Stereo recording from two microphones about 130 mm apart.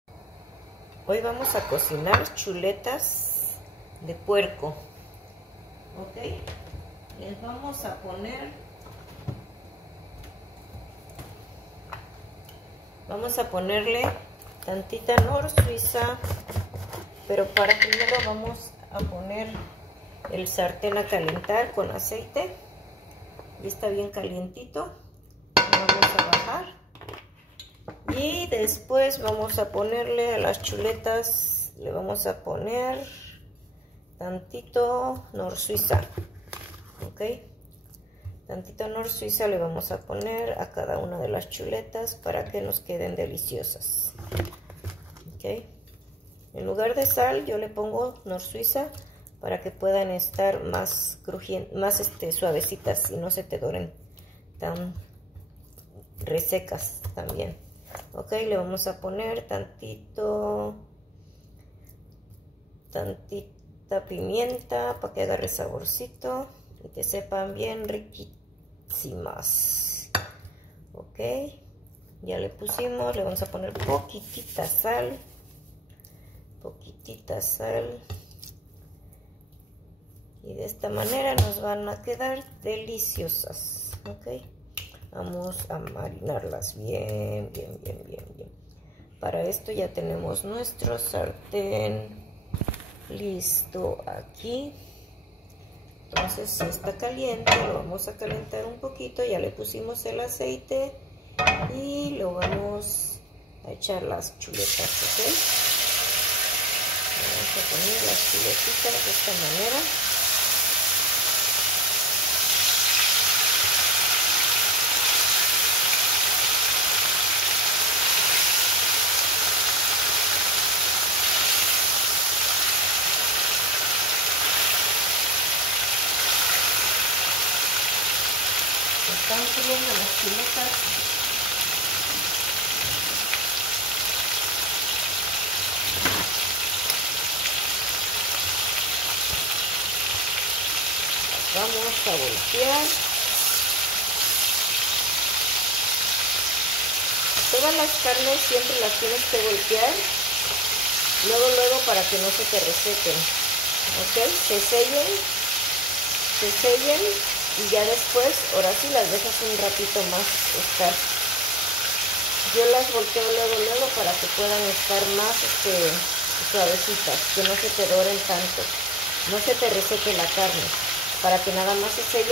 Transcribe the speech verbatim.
Hoy vamos a cocinar chuletas de puerco. Ok, les vamos a poner, vamos a ponerle tantita nor suiza, pero para primero vamos a poner el sartén a calentar con aceite. Y está bien calientito. Vamos a bajar. Y después vamos a ponerle a las chuletas, le vamos a poner tantito nor suiza. Ok. Tantito nor suiza le vamos a poner a cada una de las chuletas para que nos queden deliciosas. Ok. En lugar de sal yo le pongo nor suiza para que puedan estar más crujientes, más este, suavecitas y no se te doren tan resecas también. Ok, le vamos a poner tantito, tantita pimienta para que agarre saborcito y que sepan bien riquísimas. Ok, ya le pusimos, le vamos a poner poquitita sal, poquitita sal. Y de esta manera nos van a quedar deliciosas. Ok. Vamos a marinarlas bien, bien, bien, bien, bien. Para esto ya tenemos nuestro sartén listo aquí. Entonces, si está caliente, lo vamos a calentar un poquito. Ya le pusimos el aceite y lo vamos a echar las chuletas, ¿ok? Vamos a poner las chuletitas de esta manera. Están friendo las chuletas. Vamos a voltear. Todas las carnes siempre las tienes que voltear luego luego para que no se te resequen. Ok, se sellen, se sellen. Y ya después, ahora sí las dejas un ratito más estar. Yo las volteo luego, luego para que puedan estar más este, suavecitas, que no se te doren tanto, no se te reseque la carne, para que nada más se selle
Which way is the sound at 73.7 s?
5° right (ahead or behind).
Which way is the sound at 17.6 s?
15° right (ahead or behind).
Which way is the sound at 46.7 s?
20° left (ahead or behind).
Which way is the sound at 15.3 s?
25° left (ahead or behind).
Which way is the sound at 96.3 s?
25° left (ahead or behind).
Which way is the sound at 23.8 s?
10° left (ahead or behind).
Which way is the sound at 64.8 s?
20° left (ahead or behind).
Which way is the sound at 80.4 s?
20° left (ahead or behind).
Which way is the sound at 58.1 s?
20° left (ahead or behind).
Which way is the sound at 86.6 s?
20° left (ahead or behind).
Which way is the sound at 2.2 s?
20° left (ahead or behind).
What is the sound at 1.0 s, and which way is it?
A woman's voice, 20° left (ahead or behind).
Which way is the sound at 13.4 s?
15° left (ahead or behind).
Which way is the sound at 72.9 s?
15° left (ahead or behind).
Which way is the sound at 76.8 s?
20° left (ahead or behind).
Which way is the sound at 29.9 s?
20° left (ahead or behind).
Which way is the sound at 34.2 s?
15° left (ahead or behind).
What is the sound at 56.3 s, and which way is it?
Speech, 20° left (ahead or behind).